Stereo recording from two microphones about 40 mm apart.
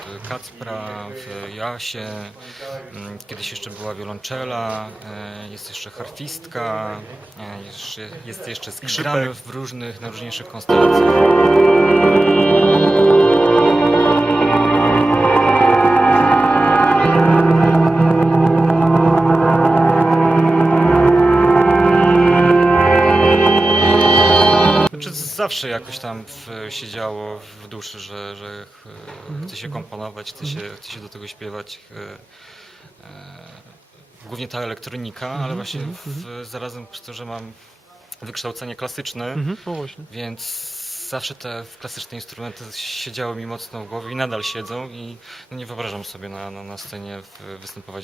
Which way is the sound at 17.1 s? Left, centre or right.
Centre.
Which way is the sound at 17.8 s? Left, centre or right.
Centre.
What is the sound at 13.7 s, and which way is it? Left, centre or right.
Music, centre.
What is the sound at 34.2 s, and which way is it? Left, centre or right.
Speech, centre.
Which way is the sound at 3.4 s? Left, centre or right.
Centre.